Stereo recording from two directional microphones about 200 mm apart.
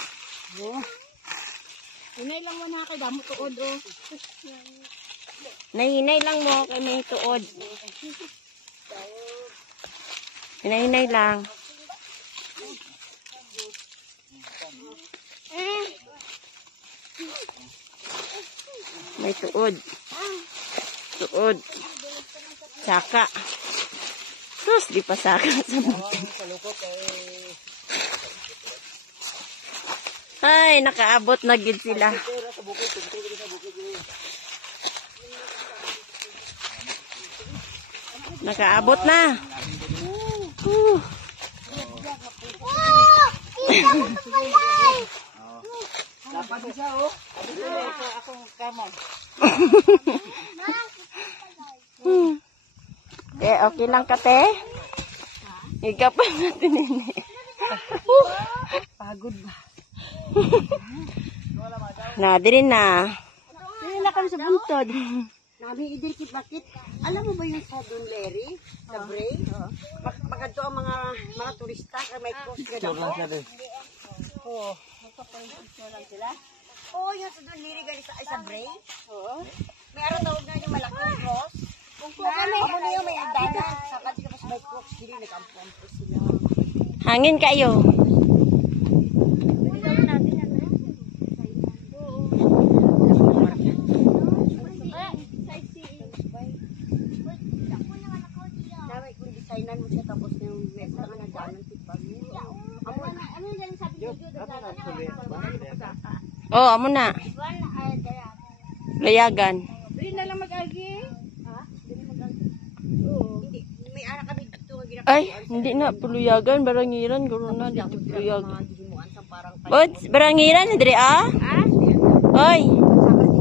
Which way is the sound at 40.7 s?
50° left (ahead or behind).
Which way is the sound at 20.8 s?
50° left (ahead or behind).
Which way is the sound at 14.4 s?
50° left (ahead or behind).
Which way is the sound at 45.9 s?
60° left (ahead or behind).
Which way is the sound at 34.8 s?
55° left (ahead or behind).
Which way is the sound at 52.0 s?
5° left (ahead or behind).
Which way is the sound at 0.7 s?
15° right (ahead or behind).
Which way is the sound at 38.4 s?
40° left (ahead or behind).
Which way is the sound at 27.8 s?
60° left (ahead or behind).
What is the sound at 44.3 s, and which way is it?
Children playing, 15° right (ahead or behind).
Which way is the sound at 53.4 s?
15° left (ahead or behind).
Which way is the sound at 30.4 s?
35° left (ahead or behind).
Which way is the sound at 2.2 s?
25° left (ahead or behind).